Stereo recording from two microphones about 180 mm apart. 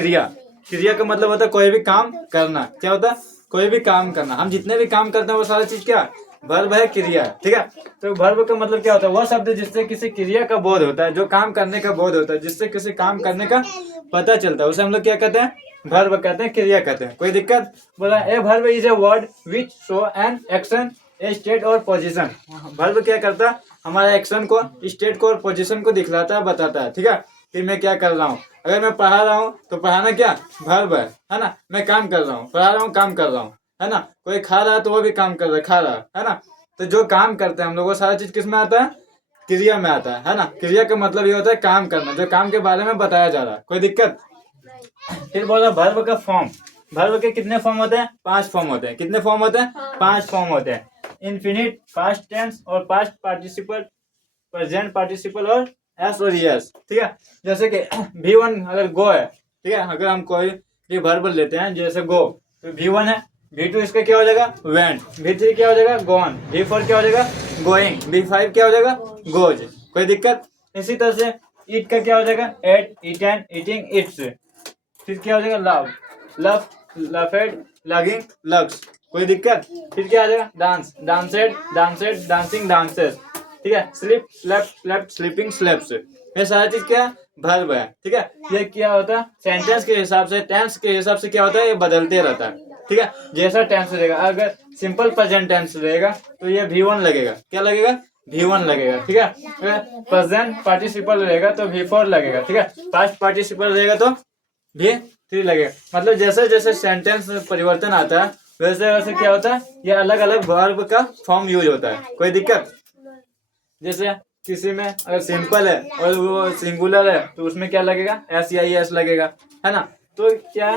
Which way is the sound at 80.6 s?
15° right (ahead or behind).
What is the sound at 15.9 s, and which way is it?
Speech, 15° right (ahead or behind).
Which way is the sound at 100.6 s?
10° right (ahead or behind).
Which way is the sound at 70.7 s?
15° right (ahead or behind).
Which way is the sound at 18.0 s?
15° right (ahead or behind).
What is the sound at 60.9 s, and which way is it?
Speech, 25° right (ahead or behind).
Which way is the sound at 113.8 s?
15° right (ahead or behind).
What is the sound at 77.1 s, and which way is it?
Speech, 10° right (ahead or behind).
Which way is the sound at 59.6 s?
25° right (ahead or behind).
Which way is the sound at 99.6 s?
15° right (ahead or behind).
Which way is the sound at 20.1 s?
15° right (ahead or behind).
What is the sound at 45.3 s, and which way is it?
Speech, 15° right (ahead or behind).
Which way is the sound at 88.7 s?
15° right (ahead or behind).